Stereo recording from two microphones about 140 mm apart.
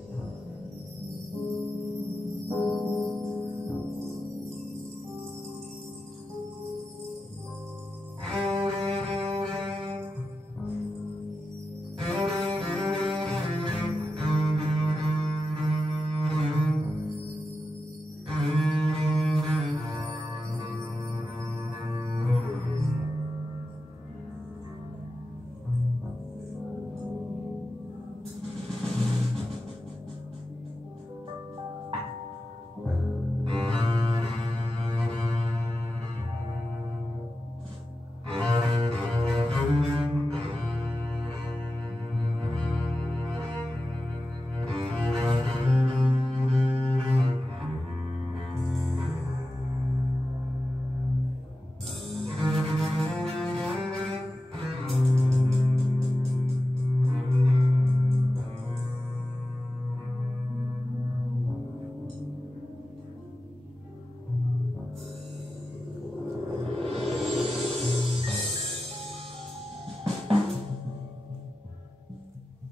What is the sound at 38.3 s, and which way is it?
Cello, 40° right (ahead or behind).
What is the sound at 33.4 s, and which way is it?
Cello, 40° right (ahead or behind).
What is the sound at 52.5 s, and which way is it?
Music, 5° left (ahead or behind).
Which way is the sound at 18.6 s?
5° left (ahead or behind).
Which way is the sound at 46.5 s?
40° right (ahead or behind).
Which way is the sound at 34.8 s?
40° right (ahead or behind).